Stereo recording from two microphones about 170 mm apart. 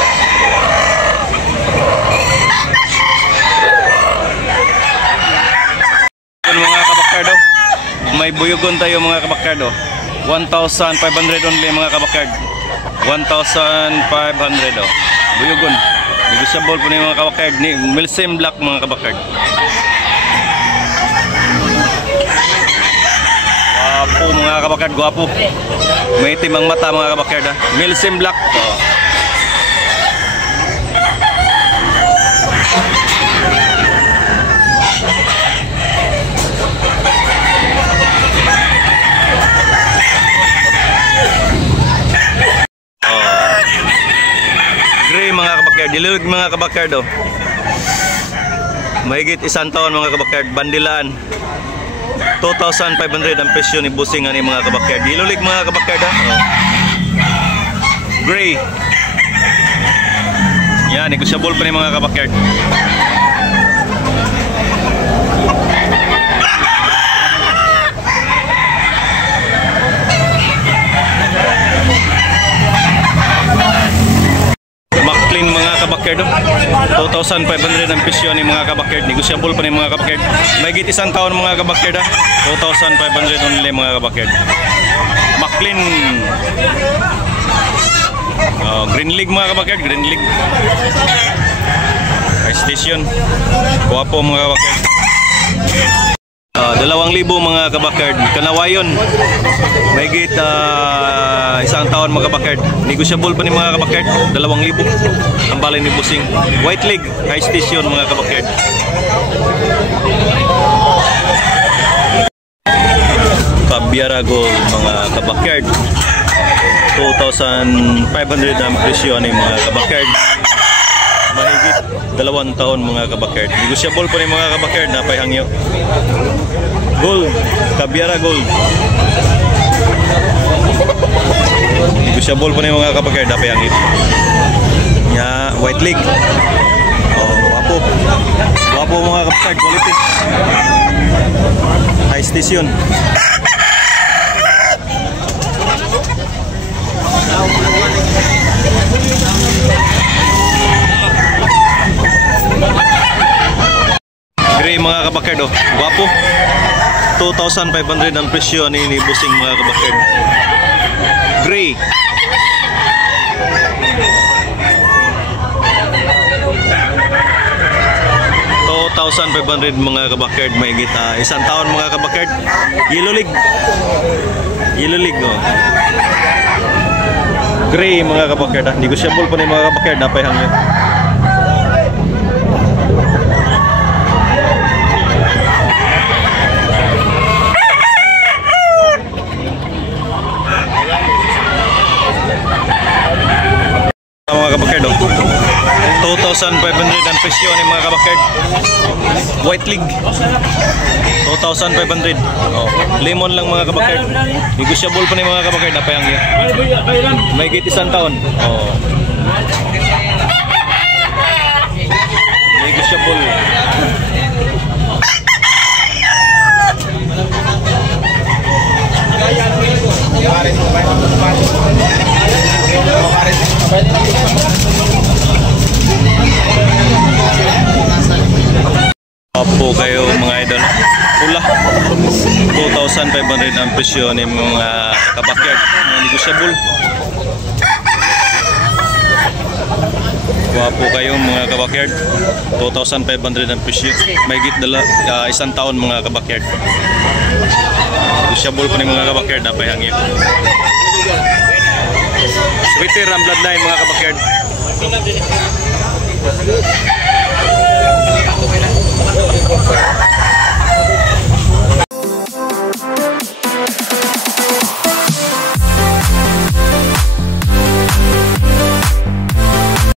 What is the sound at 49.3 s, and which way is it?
Speech, 5° left (ahead or behind).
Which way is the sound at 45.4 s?
5° left (ahead or behind).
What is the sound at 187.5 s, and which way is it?
Chicken, 55° right (ahead or behind).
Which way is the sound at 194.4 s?
Centre (ahead or behind).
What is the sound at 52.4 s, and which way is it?
Speech, 5° left (ahead or behind).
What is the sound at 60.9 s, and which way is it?
Speech, centre (ahead or behind).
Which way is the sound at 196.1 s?
Centre (ahead or behind).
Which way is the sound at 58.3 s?
Centre (ahead or behind).